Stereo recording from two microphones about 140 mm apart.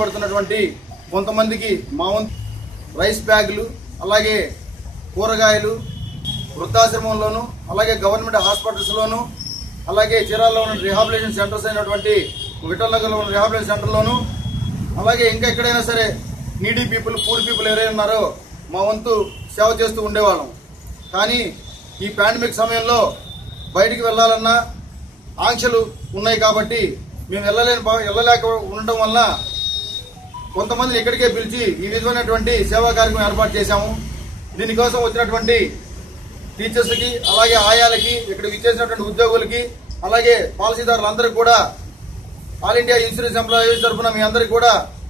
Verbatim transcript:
పడుతున్నటువంటి కొంతమందికి మా వంతు రైస్ బ్యాగులు, అలాగే కూరగాయలు వృద్ధాశ్రమంలోను, అలాగే గవర్నమెంట్ హాస్పిటల్స్లోను, అలాగే చీరాల్లో ఉన్న రిహాబిలిటేషన్ సెంటర్స్ అయినటువంటి విఠల్ నగర్లో ఉన్న రిహాబిలిటేషన్ సెంటర్లోను, అలాగే ఇంకా ఎక్కడైనా సరే నీడీ పీపుల్, పూర్ పీపుల్ ఎవరైనా ఉన్నారో మా వంతు సేవ చేస్తూ ఉండేవాళ్ళం. కానీ ఈ పాండమిక్ సమయంలో బయటికి వెళ్లాలన్నా ఆంక్షలు ఉన్నాయి కాబట్టి మేము వెళ్ళలేని వెళ్ళలేక ఉండటం వల్ల కొంతమందిని ఇక్కడికే పిలిచి ఈ విధమైనటువంటి సేవా కార్యక్రమం ఏర్పాటు చేశాము. దీనికోసం వచ్చినటువంటి టీచర్స్కి, అలాగే ఆయాలకి, ఇక్కడ విచ్చేసినటువంటి ఉద్యోగులకి, అలాగే పాలసీదారులందరికీ కూడా ఆల్ ఇండియా ఇన్సూరెన్స్ ఎంప్లాయీస్ తరఫున మీ అందరికీ కూడా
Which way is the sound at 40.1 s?
25° right (ahead or behind).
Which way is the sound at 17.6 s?
25° right (ahead or behind).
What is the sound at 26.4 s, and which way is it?
A man's voice, 20° right (ahead or behind).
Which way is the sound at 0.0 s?
25° right (ahead or behind).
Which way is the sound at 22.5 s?
25° right (ahead or behind).